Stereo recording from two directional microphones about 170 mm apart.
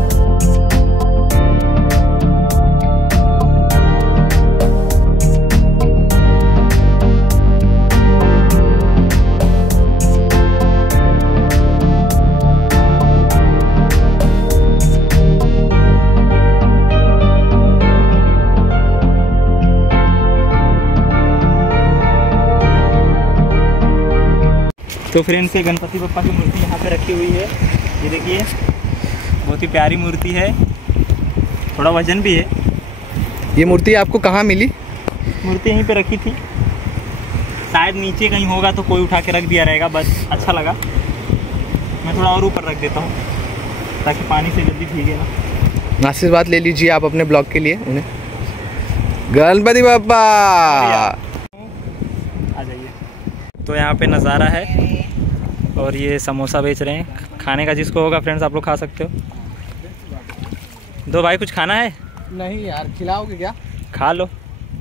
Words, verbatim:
तो फ्रेंड्स ये गणपति बप्पा की मूर्ति यहाँ पे रखी हुई है। ये देखिए बहुत ही प्यारी मूर्ति है, थोड़ा वजन भी है। ये मूर्ति आपको कहाँ मिली? मूर्ति यहीं पे रखी थी, शायद नीचे कहीं होगा तो कोई उठा के रख दिया रहेगा, बस अच्छा लगा। मैं थोड़ा और ऊपर रख देता हूँ ताकि पानी से जल्दी भीगे ना। आशीर्वाद ले लीजिए आप अपने ब्लॉग के लिए उन्हें। गणपति बप्पा आ जाइए। तो यहाँ पे नज़ारा है और ये समोसा बेच रहे हैं। खाने का जिसको होगा फ्रेंड्स आप लोग खा सकते हो। दो भाई कुछ खाना है? नहीं यार, खिलाओगे क्या? खा लो।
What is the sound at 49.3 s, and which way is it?
Speech, 10° left (ahead or behind).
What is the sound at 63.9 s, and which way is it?
Speech, 10° right (ahead or behind).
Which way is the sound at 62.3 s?
30° left (ahead or behind).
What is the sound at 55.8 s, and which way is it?
Speech, 5° right (ahead or behind).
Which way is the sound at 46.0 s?
Centre (ahead or behind).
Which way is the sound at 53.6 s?
10° left (ahead or behind).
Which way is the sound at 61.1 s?
Centre (ahead or behind).